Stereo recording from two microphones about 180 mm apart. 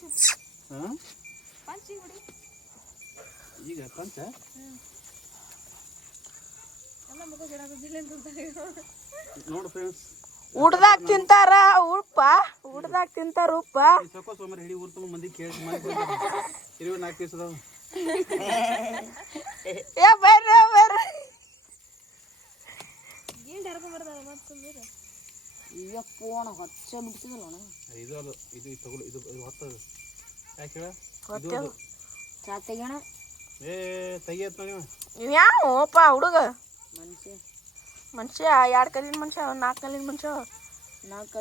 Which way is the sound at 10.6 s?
20° left (ahead or behind).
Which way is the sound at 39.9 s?
Centre (ahead or behind).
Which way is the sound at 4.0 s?
Centre (ahead or behind).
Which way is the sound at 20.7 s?
20° left (ahead or behind).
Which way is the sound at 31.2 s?
Centre (ahead or behind).